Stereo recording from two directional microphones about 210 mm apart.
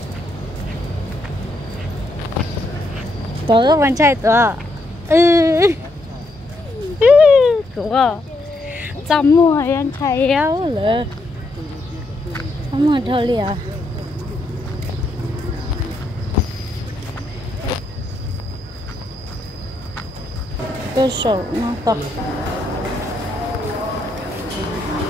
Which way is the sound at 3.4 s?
20° right (ahead or behind).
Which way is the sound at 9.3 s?
15° left (ahead or behind).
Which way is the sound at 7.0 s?
5° right (ahead or behind).